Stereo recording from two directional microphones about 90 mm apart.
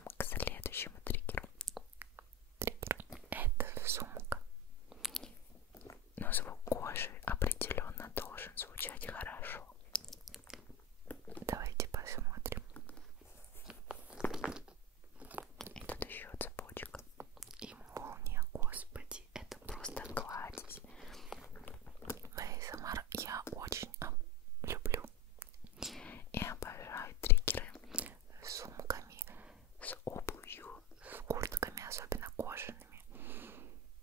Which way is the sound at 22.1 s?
40° right (ahead or behind).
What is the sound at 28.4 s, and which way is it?
Whispering, 35° right (ahead or behind).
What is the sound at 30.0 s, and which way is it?
Whispering, 30° left (ahead or behind).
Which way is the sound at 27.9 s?
15° right (ahead or behind).